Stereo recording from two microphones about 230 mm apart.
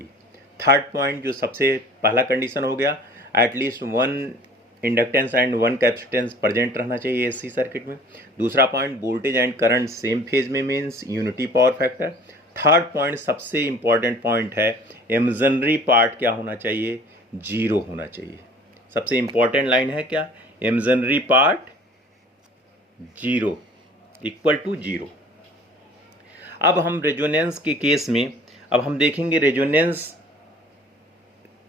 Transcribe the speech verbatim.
Third point जो सबसे पहला कंडीशन हो गया, at least one inductance and one capacitance present रहना चाहिए एसी सर्किट में। दूसरा point, voltage and current same phase में means unity power factor. Third point सबसे इम्पॉर्टेंट पॉइंट है, इमेजिनरी पार्ट क्या होना चाहिए, जीरो होना चाहिए। सबसे इम्पॉर्टेंट लाइन है क्या, imaginary part zero, equal to zero. अब हम रेजोनेंस के केस में अब हम देखेंगे रेजोनेंस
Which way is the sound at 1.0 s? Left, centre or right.
Centre.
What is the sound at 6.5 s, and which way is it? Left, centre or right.
Speech, centre.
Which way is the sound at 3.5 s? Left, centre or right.
Centre.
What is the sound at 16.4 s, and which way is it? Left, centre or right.
Speech, centre.